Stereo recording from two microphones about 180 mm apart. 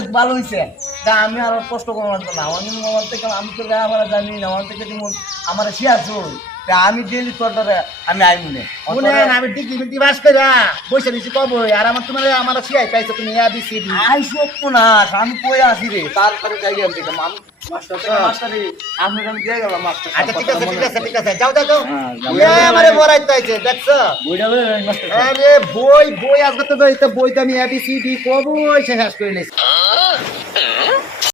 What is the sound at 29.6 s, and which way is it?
Speech, 45° left (ahead or behind).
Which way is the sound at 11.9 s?
20° left (ahead or behind).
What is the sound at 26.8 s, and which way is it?
A man's voice, 10° right (ahead or behind).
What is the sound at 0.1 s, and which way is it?
A man's voice, 20° left (ahead or behind).